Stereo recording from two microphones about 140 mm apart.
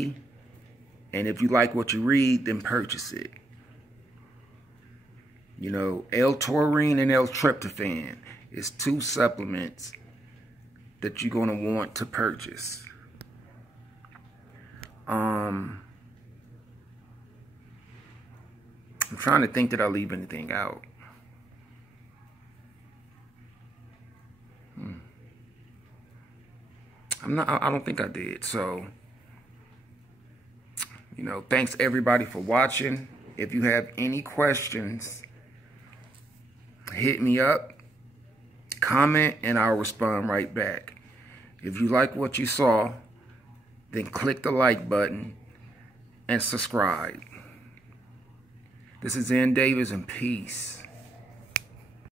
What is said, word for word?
And if you like what you read, then purchase it. You know, L-taurine and L-tryptophan is two supplements that you're going to want to purchase. Um, I'm trying to think that I leave anything out. Hmm. I'm not, I don't think I did. So, you know, thanks everybody for watching. If you have any questions, hit me up, comment, and I'll respond right back. If you like what you saw, then click the like button and subscribe. This is Zen Davis, and peace.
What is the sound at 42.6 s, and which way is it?
Speech, 5° left (ahead or behind).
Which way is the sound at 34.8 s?
20° left (ahead or behind).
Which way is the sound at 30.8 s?
5° left (ahead or behind).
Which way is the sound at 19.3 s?
20° left (ahead or behind).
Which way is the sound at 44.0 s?
10° left (ahead or behind).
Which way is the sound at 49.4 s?
10° left (ahead or behind).